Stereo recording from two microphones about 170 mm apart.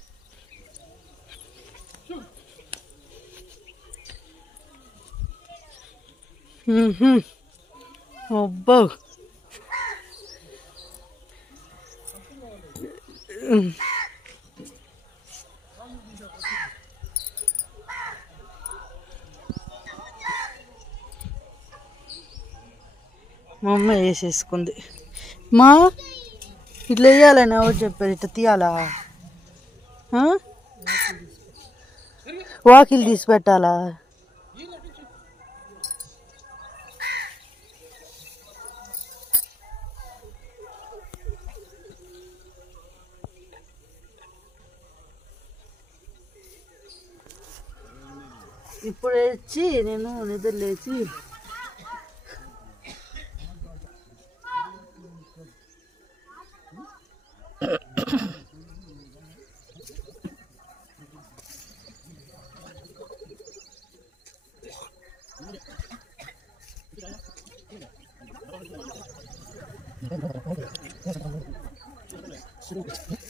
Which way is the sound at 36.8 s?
85° right.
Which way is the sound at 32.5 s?
10° left (ahead or behind).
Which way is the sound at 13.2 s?
10° left (ahead or behind).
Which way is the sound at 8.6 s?
5° left (ahead or behind).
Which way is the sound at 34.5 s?
80° right.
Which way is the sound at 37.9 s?
80° right.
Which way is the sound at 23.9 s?
Centre (ahead or behind).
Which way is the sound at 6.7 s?
Centre (ahead or behind).